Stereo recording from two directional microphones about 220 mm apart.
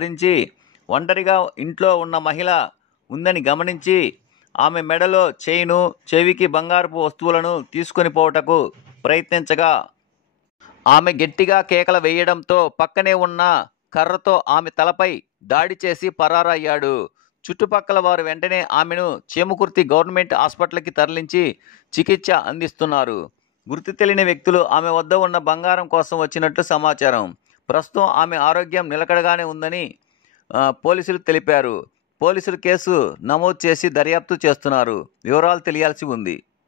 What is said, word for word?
గురించి ఒంటరిగా ఇంట్లో ఉన్న మహిళ ఉందని గమనించి ఆమె మెడలో చైను, చెవికి బంగారపు వస్తువులను తీసుకొని పోవటకు ప్రయత్నించగా ఆమె గట్టిగా కేకలు వేయడంతో పక్కనే ఉన్న కర్రతో ఆమె తలపై దాడి చేసి పరారయ్యాడు. చుట్టుపక్కల వారు వెంటనే ఆమెను చేమకుర్తి గవర్నమెంట్ హాస్పిటల్కి తరలించి చికిత్స అందిస్తున్నారు. గుర్తు తెలియని వ్యక్తులు ఆమె వద్ద ఉన్న బంగారం కోసం వచ్చినట్లు సమాచారం. ప్రస్తుతం ఆమె ఆరోగ్యం నిలకడగానే ఉందని పోలీసులు తెలిపారు. పోలీసులు కేసు నమోదు చేసి దర్యాప్తు చేస్తున్నారు. వివరాలు తెలియాల్సి ఉంది.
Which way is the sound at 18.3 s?
40° left (ahead or behind).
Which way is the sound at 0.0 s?
30° left (ahead or behind).